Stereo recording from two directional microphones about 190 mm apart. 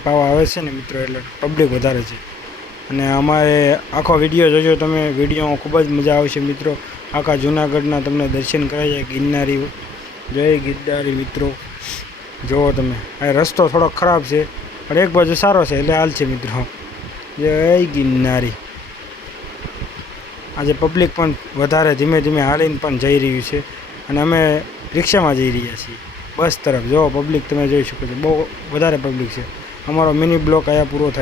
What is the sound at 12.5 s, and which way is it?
Speech, 15° left (ahead or behind).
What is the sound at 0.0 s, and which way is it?
Speech, 20° left (ahead or behind).